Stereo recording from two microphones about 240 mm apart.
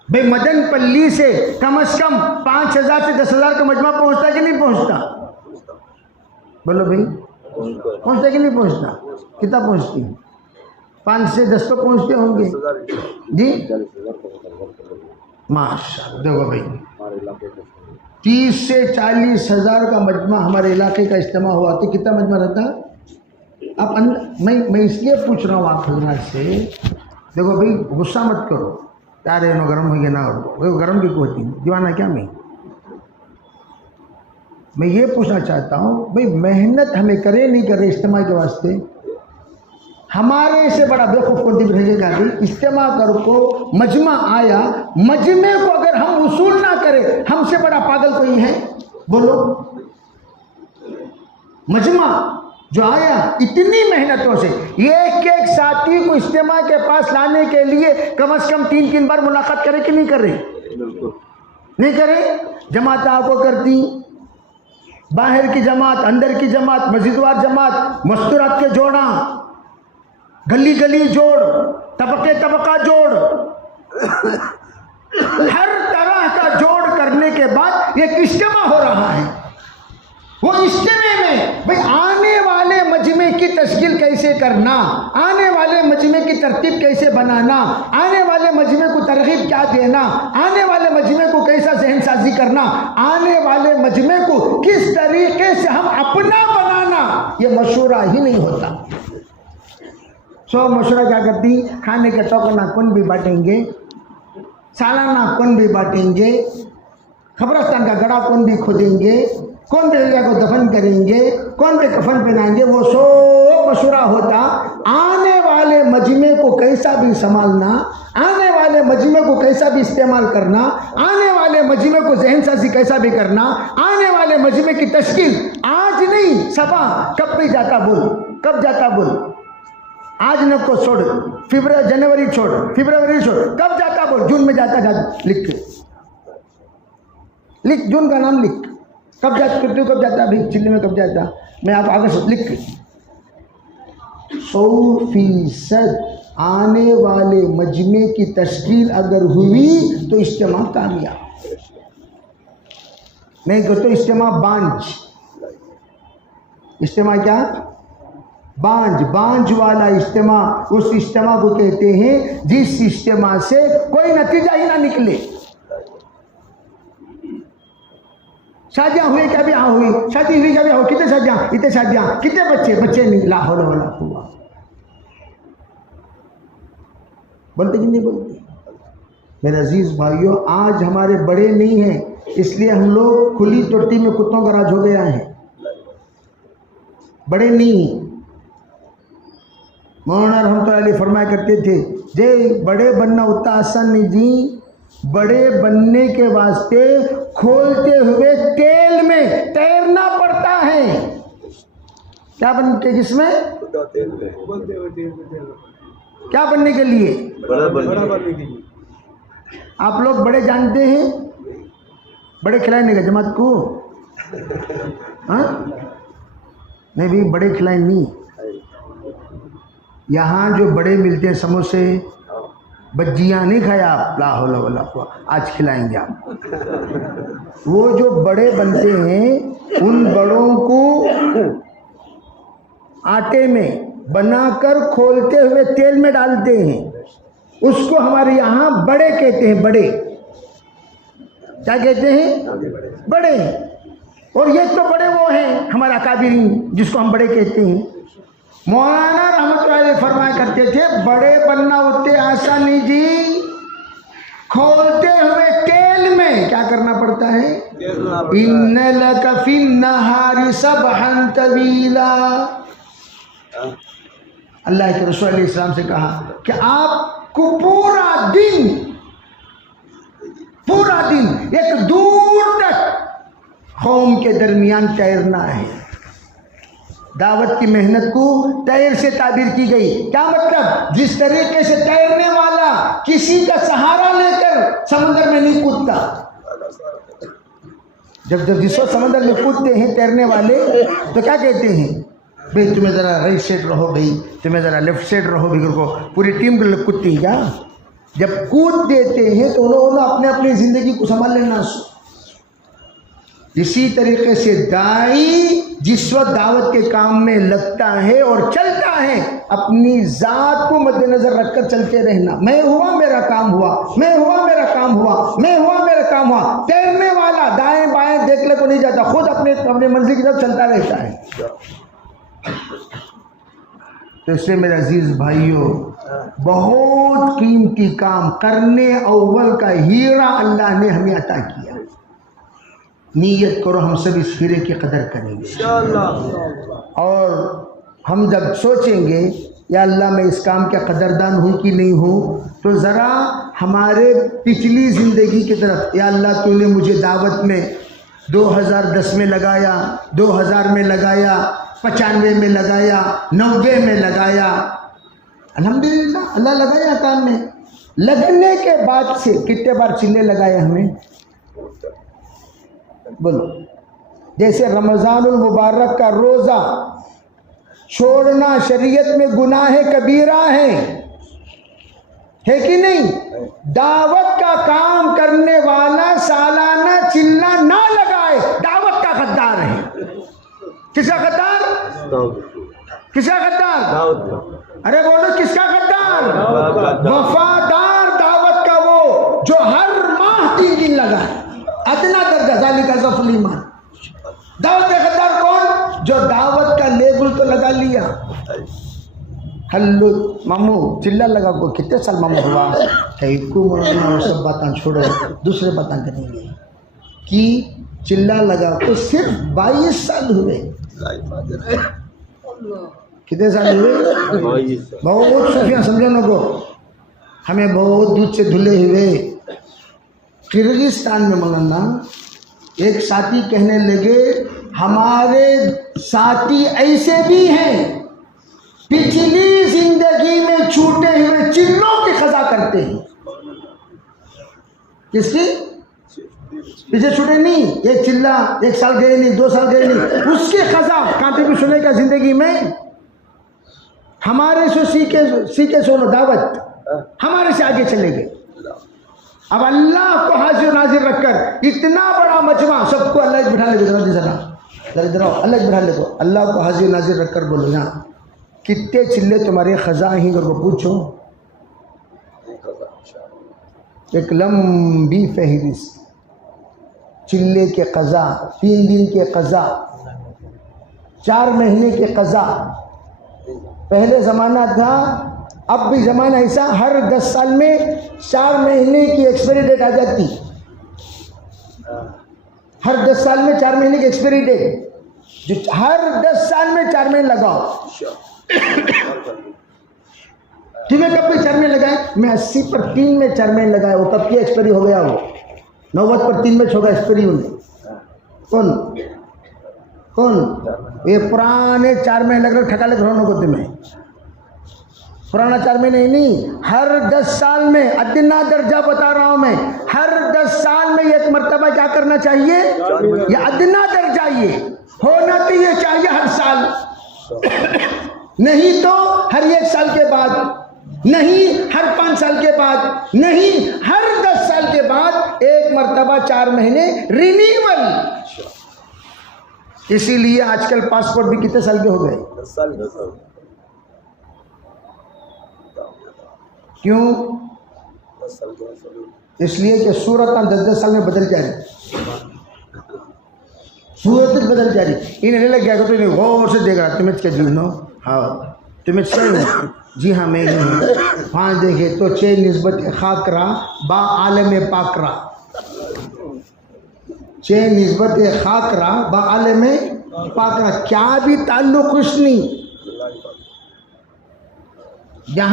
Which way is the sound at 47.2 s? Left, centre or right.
Right.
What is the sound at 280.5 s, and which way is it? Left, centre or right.
A man's voice, right.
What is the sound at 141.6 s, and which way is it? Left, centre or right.
A man's voice, right.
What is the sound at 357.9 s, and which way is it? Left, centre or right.
A man's voice, right.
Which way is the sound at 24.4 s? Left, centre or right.
Right.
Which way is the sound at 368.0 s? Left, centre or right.
Right.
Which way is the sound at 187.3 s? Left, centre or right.
Right.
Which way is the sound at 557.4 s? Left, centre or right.
Right.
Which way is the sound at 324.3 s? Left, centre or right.
Right.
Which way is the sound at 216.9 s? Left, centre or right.
Right.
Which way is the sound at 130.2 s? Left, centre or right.
Right.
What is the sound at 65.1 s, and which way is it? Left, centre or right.
Speech, right.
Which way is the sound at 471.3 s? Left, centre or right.
Right.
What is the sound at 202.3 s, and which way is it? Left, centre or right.
A man's voice, right.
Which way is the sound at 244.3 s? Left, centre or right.
Right.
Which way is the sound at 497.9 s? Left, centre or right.
Left.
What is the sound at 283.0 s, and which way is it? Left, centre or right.
A man's voice, right.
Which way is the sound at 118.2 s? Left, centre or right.
Right.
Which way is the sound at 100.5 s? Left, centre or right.
Right.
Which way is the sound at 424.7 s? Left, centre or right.
Right.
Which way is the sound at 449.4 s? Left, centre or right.
Right.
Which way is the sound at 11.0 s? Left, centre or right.
Right.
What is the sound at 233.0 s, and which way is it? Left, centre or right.
A man's voice, right.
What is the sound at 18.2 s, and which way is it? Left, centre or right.
A man's voice, right.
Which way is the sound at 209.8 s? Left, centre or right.
Right.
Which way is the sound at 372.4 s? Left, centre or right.
Right.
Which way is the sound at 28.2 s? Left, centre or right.
Right.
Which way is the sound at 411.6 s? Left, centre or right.
Left.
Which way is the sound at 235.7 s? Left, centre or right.
Right.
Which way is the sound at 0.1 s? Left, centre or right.
Right.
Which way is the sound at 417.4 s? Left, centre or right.
Right.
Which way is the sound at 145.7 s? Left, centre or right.
Right.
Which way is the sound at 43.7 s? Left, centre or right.
Right.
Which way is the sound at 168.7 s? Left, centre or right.
Right.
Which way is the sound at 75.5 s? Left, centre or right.
Right.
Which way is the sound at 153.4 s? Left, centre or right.
Right.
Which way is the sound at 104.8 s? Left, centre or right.
Right.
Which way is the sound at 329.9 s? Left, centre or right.
Right.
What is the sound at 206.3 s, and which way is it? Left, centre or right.
A man's voice, right.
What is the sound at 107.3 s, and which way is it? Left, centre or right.
A man's voice, right.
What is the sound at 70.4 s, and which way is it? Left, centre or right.
Speech, right.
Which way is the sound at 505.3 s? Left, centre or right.
Right.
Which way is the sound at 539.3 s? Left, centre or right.
Right.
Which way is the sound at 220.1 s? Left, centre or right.
Right.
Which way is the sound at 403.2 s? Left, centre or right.
Right.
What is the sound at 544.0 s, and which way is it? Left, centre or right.
A man's voice, right.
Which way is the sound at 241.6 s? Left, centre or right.
Right.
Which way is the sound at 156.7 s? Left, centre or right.
Right.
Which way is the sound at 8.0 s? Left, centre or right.
Right.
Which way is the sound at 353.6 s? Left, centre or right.
Right.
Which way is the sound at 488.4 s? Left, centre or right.
Right.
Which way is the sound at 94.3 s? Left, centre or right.
Right.